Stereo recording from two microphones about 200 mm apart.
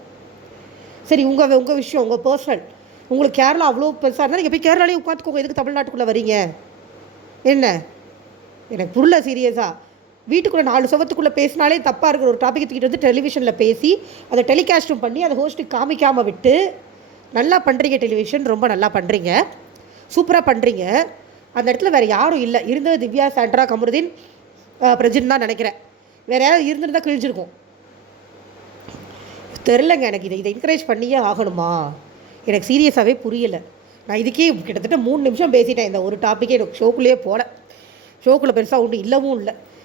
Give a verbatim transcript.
சரி, உங்கள் உங்கள் விஷயம், உங்கள் பர்சனல். உங்களுக்கு கேரளா அவ்வளோ பெருசாக இருந்தால் நீங்கள் போய் கேரளாலே உட்காந்துக்கோங்க. எதுக்கு தமிழ்நாட்டுக்குள்ளே வரீங்க? என்ன எனக்கு புரியல சீரியஸாக. வீட்டுக்குள்ளே நாலு சவத்துக்குள்ளே பேசினாலே தப்பாக இருக்கிற ஒரு டாப்பிக் தூக்கிட்டு வந்து டெலிவிஷனில் பேசி அதை டெலிகாஸ்ட்டும் பண்ணி அதை ஹோஸ்ட்டுக்கு காமிக்காமல் விட்டு நல்லா பண்ணுறீங்க. டெலிவிஷன் ரொம்ப நல்லா பண்ணுறீங்க, சூப்பராக பண்ணுறீங்க. அந்த இடத்துல வேறு யாரும் இல்லை. இருந்தது திவ்யா, சாண்ட்ரா, கமருதீன், பிரஜின் தான் நினைக்கிறேன். வேறு யாராவது இருந்துருந்தால் கிழிஞ்சிருக்கும். தெரிலங்க எனக்கு. இதை இதை என்கரேஜ் பண்ணியே ஆகணுமா? எனக்கு சீரியஸாகவே புரியலை. நான் இதுக்கே கிட்டத்தட்ட மூணு நிமிஷம் பேசிட்டேன். இந்த ஒரு டாப்பிக்கே எனக்கு ஷோக்குள்ளேயே போகல. ஷோக்குள்ளே பெருசாக ஒன்றும் இல்லவும் இல்லை.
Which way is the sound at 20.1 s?
40° right (ahead or behind).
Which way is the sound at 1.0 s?
35° right (ahead or behind).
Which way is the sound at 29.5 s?
40° right (ahead or behind).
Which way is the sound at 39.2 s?
30° right (ahead or behind).